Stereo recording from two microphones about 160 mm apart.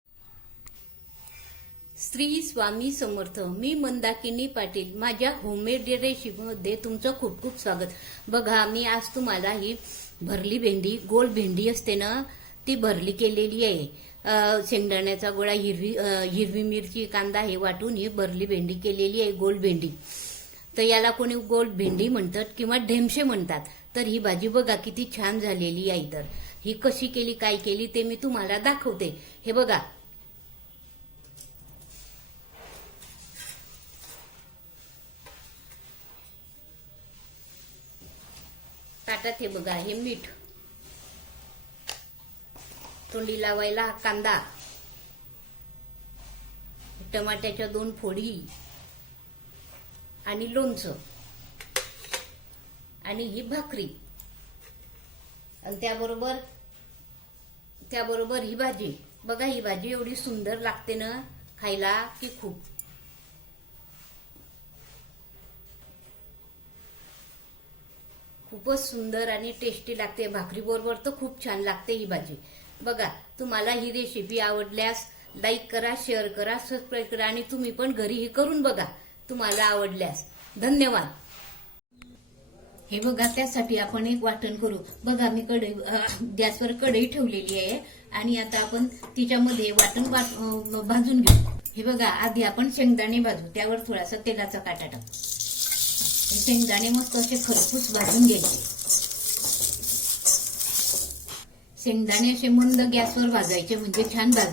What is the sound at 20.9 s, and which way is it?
A woman's voice, 80° right.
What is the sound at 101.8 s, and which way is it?
A woman's voice, 70° right (ahead or behind).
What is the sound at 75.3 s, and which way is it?
A woman's voice, 90° right.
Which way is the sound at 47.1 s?
80° right.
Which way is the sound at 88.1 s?
55° right (ahead or behind).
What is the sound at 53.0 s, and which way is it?
A woman's voice, 80° right.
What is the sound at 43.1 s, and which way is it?
A woman's voice, 90° right.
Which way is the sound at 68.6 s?
80° right.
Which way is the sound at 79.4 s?
75° right (ahead or behind).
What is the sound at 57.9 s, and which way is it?
A woman's voice, 75° right (ahead or behind).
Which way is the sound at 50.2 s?
80° right.